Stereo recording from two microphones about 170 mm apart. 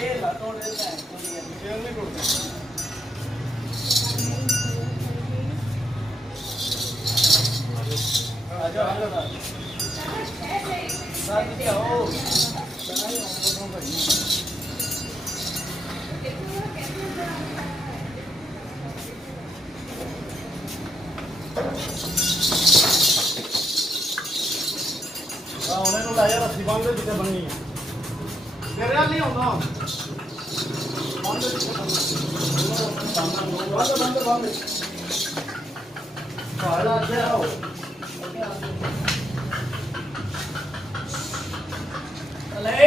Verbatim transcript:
ਉਹਨੇ ਨੂੰ ਲਾਇਆ ਰੱਸੀ ਬੰਨ੍ਹ ਦੇ ਬਣਨੀ ਹੈ ਤੇਰੇ ਨਾਲ ਨਹੀਂ ਆਉਂਦਾ ਬੰਦ ਬੰਦ ਬੰਦ ਬੰਦ ਕਾਲਾ ਜਾਓ ਲੈ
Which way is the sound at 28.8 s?
Centre (ahead or behind).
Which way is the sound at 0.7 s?
Centre (ahead or behind).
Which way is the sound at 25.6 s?
Centre (ahead or behind).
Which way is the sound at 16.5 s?
Centre (ahead or behind).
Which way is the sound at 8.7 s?
Centre (ahead or behind).